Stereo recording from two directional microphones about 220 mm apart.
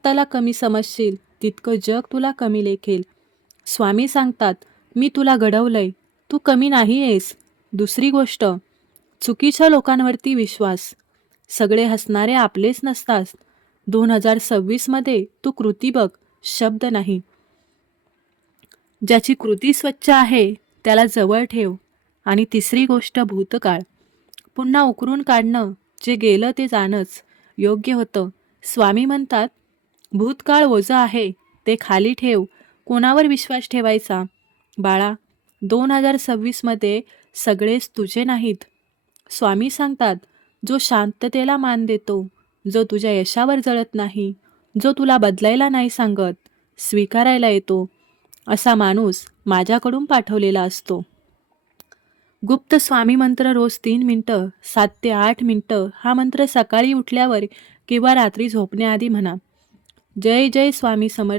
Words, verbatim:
स्वतःला कमी समजशील तितकं जग तुला कमी लेखेल. स्वामी सांगतात, मी तुला घडवलंय, तू कमी नाही आहेस. दुसरी गोष्ट, चुकीच्या लोकांवरती विश्वास. सगळे हसणारे आपलेच नसतात. दोन हजार सव्वीसमध्ये तू कृती बघ, शब्द नाही. ज्याची कृती स्वच्छ आहे त्याला जवळ ठेव. आणि तिसरी गोष्ट, भूतकाळ पुन्हा उकरून काढणं. जे गेलं ते जाणंच योग्य होतं. स्वामी म्हणतात, भूतकाळ ओझं आहे, ते खाली ठेव. कोणावर विश्वास ठेवायचा? बाळा, दोन हजार सव्वीसमध्ये सगळेच तुझे नाहीत. स्वामी सांगतात, जो शांततेला मान देतो, जो तुझ्या यशावर जळत नाही, जो तुला बदलायला नाही सांगत, स्वीकारायला येतो, असा माणूस माझ्याकडून पाठवलेला असतो. गुप्त स्वामी मंत्र रोज तीन मिनटं, सात ते आठ मिनटं. हा मंत्र सकाळी उठल्यावर किंवा रात्री झोपण्याआधी म्हणा. जय जय स्वामी समर्थ.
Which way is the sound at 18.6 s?
30° right (ahead or behind).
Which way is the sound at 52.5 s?
35° right (ahead or behind).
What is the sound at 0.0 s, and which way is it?
A woman's voice, 20° right (ahead or behind).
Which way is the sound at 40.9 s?
25° right (ahead or behind).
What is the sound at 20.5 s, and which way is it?
A woman's voice, 35° right (ahead or behind).